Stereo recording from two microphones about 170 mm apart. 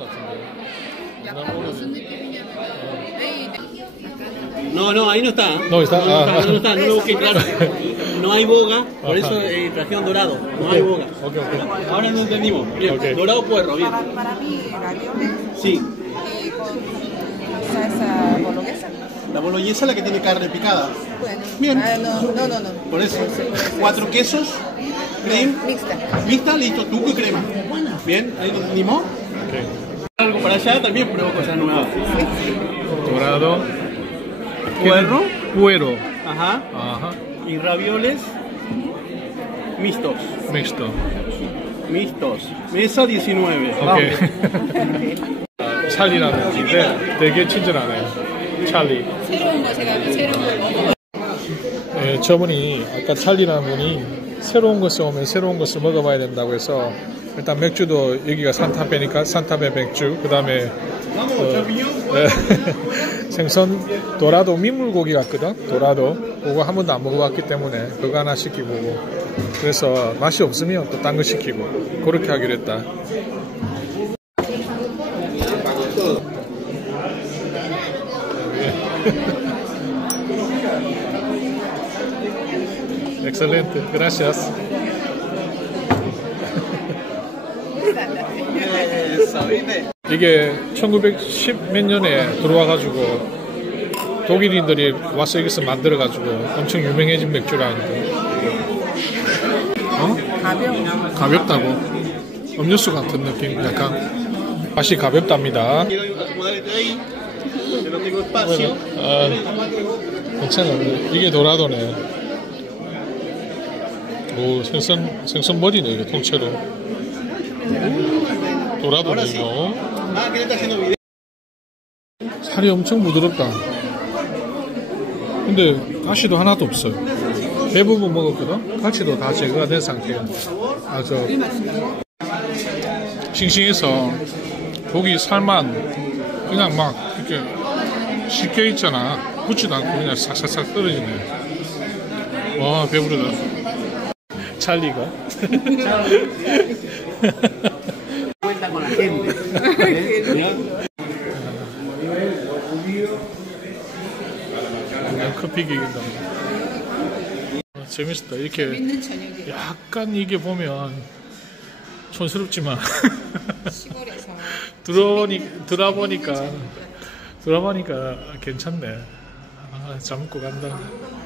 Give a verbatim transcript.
약간 무슨 느낌이냐면 No, no, ahí no está. No está, no, ah, no está, no lo busqué claro. No hay boga, por eso eh, trajeron dorado. No okay. hay boga. Okay, okay. Ahora no entendimos. Bien, okay. Dorado puerro, bien. Para, para mí, ravioles. Sí. Y con salsa boloñesa. La boloñesa es la que tiene carne picada. Bueno. Bien. Ah, no, no, no, no. Por eso. Cuatro quesos. Cream. Mixta. Mixta, listo. Tuco y crema. Bien, ahí lo animó. Okay. Algo para allá también pruebo cosas nuevas. Dorado. Puerro. Puero. Ajá. Ajá. Y ravioles mixtos. Mixto. Mixtos. Mesa diecinueve. 오케이. 찰리라는 건데 되게 친절하네요. 찰리. 새로운 거 제가 새로운 거. 네, 저분이 아까 찰리라는 분이 새로운 것을 오면 새로운 것을 먹어봐야 된다고 해서 일단 맥주도 여기가 산타페니까 산타페 맥주, 그 다음에 어, 네, 생선 도라도 민물고기 같거든. 도라도 그거 한 번도 안 먹어봤기 때문에 그거 하나 시키고, 그래서 맛이 없으면 또 딴 거 시키고 그렇게 하기로 했다. Excelente, gracias. 이게 천구백십 몇 년에 들어와가지고 독일인들이 와서 여기서 만들어가지고 엄청 유명해진 맥주라는데. 어? 가벼워. 가볍다고. 음료수 같은 느낌, 약간. 맛이 가볍답니다. 아, 괜찮아. 이게 도라도네. 오, 생선, 생선 머리네, 이게 통째로. 도라도네요. 살이 엄청 부드럽다. 근데 가시도 하나도 없어요. 대부분 먹었거든? 가시도 다 제거가 된 상태예요. 아주 싱싱해서 고기 살만 그냥 막 이렇게 쉽게 있잖아. 붙지도 않고 그냥 싹싹싹 떨어지네. 와, 배부르다. 찰리가? 커피 기긴다. 재밌었다. 이렇게 약간 이게 보면 촌스럽지만 들어오니 들어보니까 들어보니까 괜찮네. 아, 잘 먹고 간다.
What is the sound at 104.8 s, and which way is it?
Speech, 5° left (ahead or behind).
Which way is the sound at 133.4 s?
15° left (ahead or behind).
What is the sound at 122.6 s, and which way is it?
Speech, 30° left (ahead or behind).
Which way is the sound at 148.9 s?
20° left (ahead or behind).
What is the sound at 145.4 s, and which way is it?
A man's voice, 5° left (ahead or behind).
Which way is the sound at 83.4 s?
20° right (ahead or behind).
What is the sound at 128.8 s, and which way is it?
A man's voice, 20° left (ahead or behind).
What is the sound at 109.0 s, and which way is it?
A man's voice, 15° left (ahead or behind).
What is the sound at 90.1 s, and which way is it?
Speech, 10° left (ahead or behind).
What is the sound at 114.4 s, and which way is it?
Speech, 25° left (ahead or behind).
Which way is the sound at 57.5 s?
15° left (ahead or behind).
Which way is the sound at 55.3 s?
20° left (ahead or behind).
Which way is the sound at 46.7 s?
15° left (ahead or behind).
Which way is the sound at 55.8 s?
30° left (ahead or behind).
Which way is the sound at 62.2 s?
15° left (ahead or behind).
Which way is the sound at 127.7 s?
25° left (ahead or behind).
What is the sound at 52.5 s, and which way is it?
Speech, 35° left (ahead or behind).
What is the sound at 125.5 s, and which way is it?
A man's voice, 45° left (ahead or behind).